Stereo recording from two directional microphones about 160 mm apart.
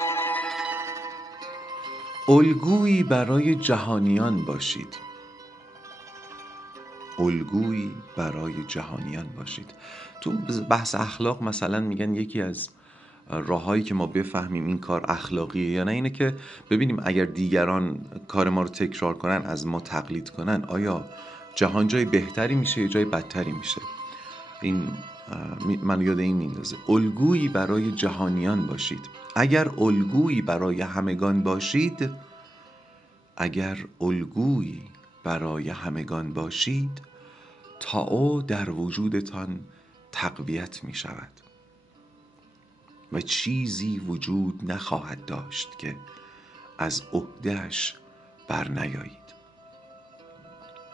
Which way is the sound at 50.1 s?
25° right (ahead or behind).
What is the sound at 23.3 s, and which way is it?
Speech, 5° right (ahead or behind).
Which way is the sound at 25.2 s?
Centre (ahead or behind).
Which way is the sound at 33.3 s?
Centre (ahead or behind).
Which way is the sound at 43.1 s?
Centre (ahead or behind).